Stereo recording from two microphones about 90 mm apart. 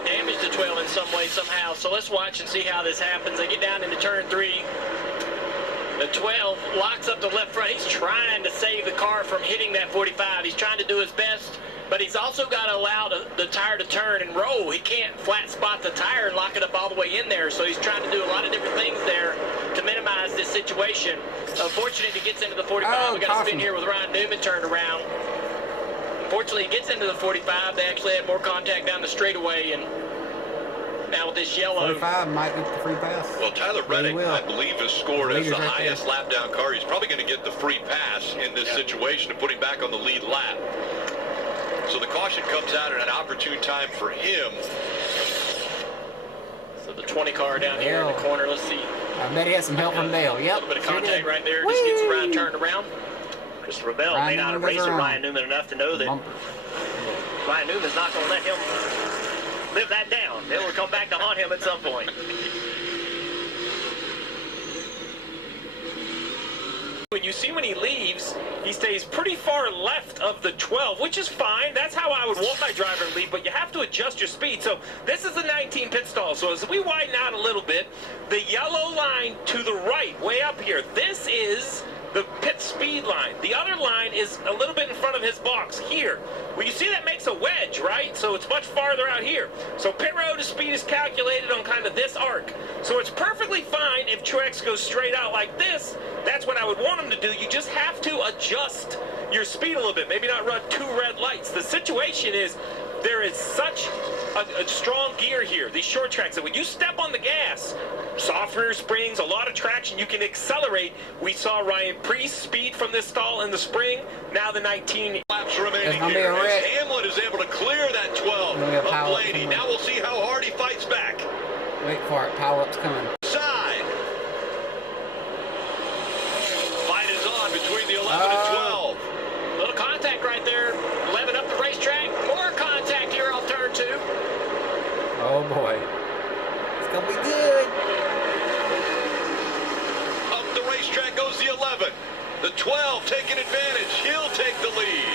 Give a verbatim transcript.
damage the twelve in some way, somehow. So let's watch and see how this happens. They get down into turn three. The twelve locks up the left front. He's trying to save the car from hitting that forty-five. He's trying to do his best, but he's also got to allow the, the tire to turn and roll. He can't flat spot the tire and lock it up all the way in there. So he's trying to do a lot of different things there to minimize this situation. Unfortunately, he gets into the forty-five. Oh, we got awesome. A spin here with Ryan Newman turned around. Fortunately, he gets into the forty-five. They actually had more contact down the straightaway, and now with this yellow. forty-five might get the free pass. Well, Tyler Reddick, I believe, has scored as the right highest there. Lap down car. He's probably going to get the free pass in this yeah. situation to put him back on the lead lap. So the caution comes out at an opportune time for him. So the twenty car down Dale. Here in the corner. Let's see. I bet he has some help from Dale. Yep. A little bit of contact sure right there. Whee! Just gets Ryan turned around. Christopher Bell Ryan may not have raced with Ryan Newman enough to know that Bumper. Ryan Newman's not going to let him live that down. They will come back to haunt him at some point. When you see when he leaves, he stays pretty far left of the twelve, which is fine. That's how I would want my driver to lead, but you have to adjust your speed. So this is the nineteen pit stall. So as we widen out a little bit, the yellow line to the right, way up here, this is the pit speed line. The other line is a little bit in front of his box here. Well, you see that makes a wedge, right? So it's much farther out here. So pit road speed is calculated on kind of this arc. So it's perfectly fine if Truex goes straight out like this. That's what I would want him to do. You just have to adjust your speed a little bit. Maybe not run two red lights. The situation is there is such a, a strong gear here, these short tracks, that when you step on the gas, soft rear springs, a lot of traction, you can accelerate. We saw Ryan Preece speed from this stall in the spring. Now the nineteen laps remaining here. As Hamlin is able to clear that twelve of Blaney. Now we'll see how hard he fights back. Wait for it. Power up's coming. Side. Fight is on between the eleven uh, and twelve. Little contact right there. eleven up the racetrack. More contact here off turn two. Oh boy. It's gonna be good. Up the racetrack goes the eleven. The twelve taking advantage. He'll take the lead.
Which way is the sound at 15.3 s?
25° right (ahead or behind).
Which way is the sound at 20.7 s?
25° right (ahead or behind).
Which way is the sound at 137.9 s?
25° right (ahead or behind).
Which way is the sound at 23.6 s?
25° right (ahead or behind).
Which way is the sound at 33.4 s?
25° right (ahead or behind).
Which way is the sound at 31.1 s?
25° right (ahead or behind).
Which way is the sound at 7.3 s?
20° right (ahead or behind).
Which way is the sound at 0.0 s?
25° right (ahead or behind).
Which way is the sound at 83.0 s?
25° right (ahead or behind).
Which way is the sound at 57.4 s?
25° right (ahead or behind).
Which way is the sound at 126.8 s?
20° right (ahead or behind).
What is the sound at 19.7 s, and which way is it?
Vehicle, 25° right (ahead or behind).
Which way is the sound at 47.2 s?
25° right (ahead or behind).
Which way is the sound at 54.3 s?
20° right (ahead or behind).